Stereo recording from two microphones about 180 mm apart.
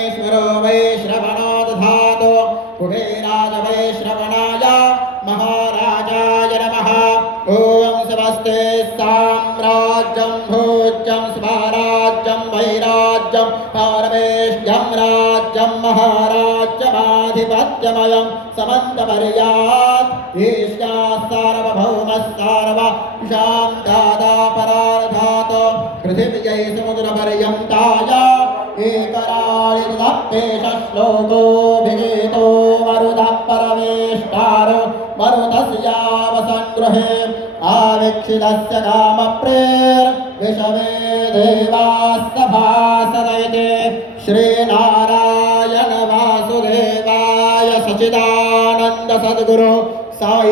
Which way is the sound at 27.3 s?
55° left (ahead or behind).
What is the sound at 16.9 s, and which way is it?
Music, 35° left (ahead or behind).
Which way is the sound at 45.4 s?
75° left (ahead or behind).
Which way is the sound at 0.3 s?
65° left (ahead or behind).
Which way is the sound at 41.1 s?
25° left (ahead or behind).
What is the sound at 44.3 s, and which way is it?
Music, 45° left (ahead or behind).